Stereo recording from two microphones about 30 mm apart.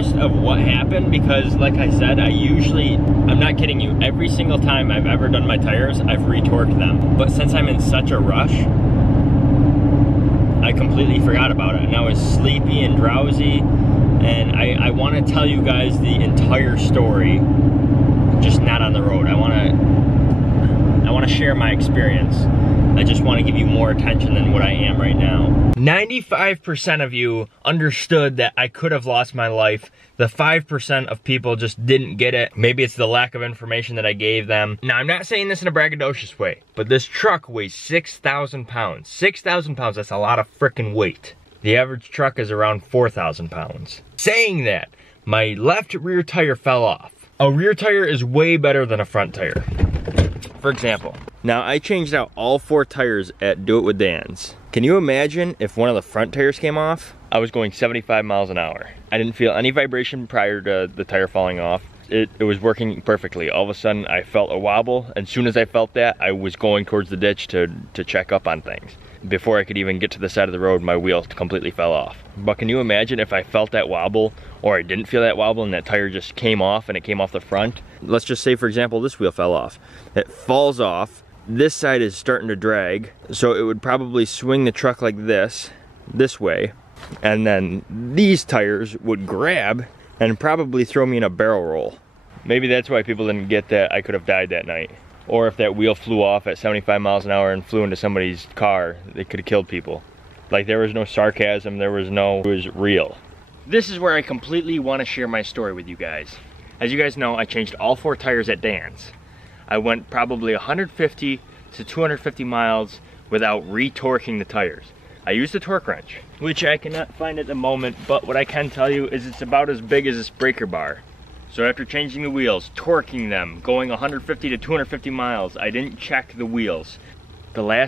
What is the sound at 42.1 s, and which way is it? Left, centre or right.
Speech, left.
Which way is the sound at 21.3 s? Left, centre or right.
Centre.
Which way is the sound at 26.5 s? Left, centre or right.
Left.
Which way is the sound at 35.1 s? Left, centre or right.
Left.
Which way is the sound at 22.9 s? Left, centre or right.
Centre.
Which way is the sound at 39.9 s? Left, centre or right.
Left.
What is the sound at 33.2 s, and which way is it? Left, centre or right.
Speech, centre.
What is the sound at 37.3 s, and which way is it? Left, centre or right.
Speech, centre.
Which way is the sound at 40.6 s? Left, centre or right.
Centre.